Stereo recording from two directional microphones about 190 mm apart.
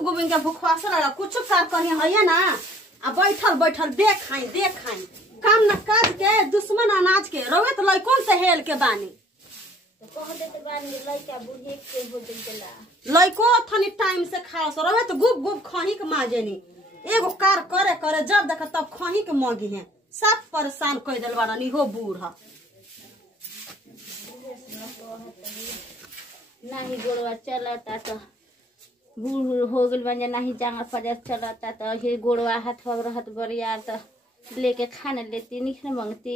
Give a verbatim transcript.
गोविंद के भूखवा से लगा कुछ कर करिए है ना आ बैठल बैठल देख खाई देख खाई काम न काज के दुश्मन अनाज के रोवे तो लइकन से हेल के बानी तो कह देत बानी लइका बुढ़े के हो देला लइको थनी टाइम से खाओ सो रोवे तो गुब गुब खही के माजेनी एगो कार करे करे जब देख तब खही के मगी है सब परेशान कइ देल बानी हो बूढ़ा नाही गोड़वा चलता तो बूढ़ हो गल बन नहीं जांगा पजा चलता तो ये गोड़वा हाथ रहत बरियार तो लेके खाने लेती नहीं मंगती।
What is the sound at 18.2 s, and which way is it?
Speech, 10° right (ahead or behind).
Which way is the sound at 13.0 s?
20° right (ahead or behind).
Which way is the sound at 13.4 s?
5° right (ahead or behind).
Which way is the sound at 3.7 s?
10° right (ahead or behind).